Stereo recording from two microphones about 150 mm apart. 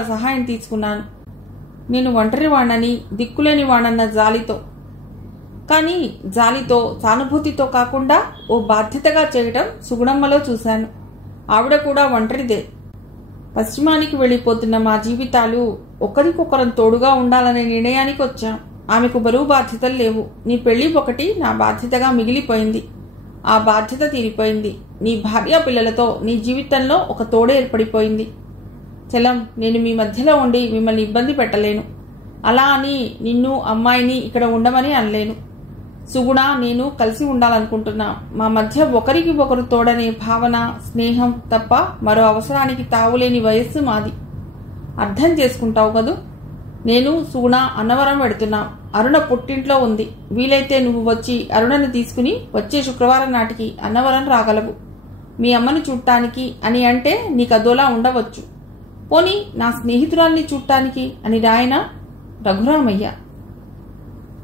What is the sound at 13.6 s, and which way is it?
A woman's voice, 45° left (ahead or behind).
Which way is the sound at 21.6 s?
45° left (ahead or behind).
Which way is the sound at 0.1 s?
45° left (ahead or behind).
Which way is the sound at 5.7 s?
45° left (ahead or behind).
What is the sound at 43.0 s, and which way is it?
A woman's voice, 45° left (ahead or behind).